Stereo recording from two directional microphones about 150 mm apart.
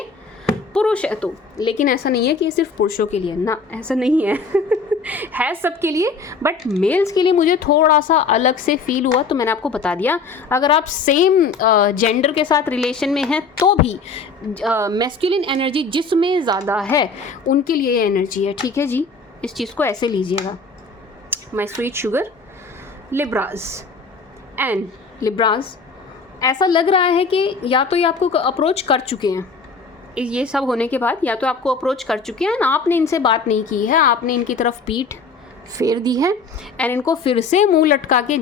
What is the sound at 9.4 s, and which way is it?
A woman's voice, 10° left (ahead or behind).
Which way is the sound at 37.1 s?
40° left (ahead or behind).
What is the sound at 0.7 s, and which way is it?
Speech, 5° left (ahead or behind).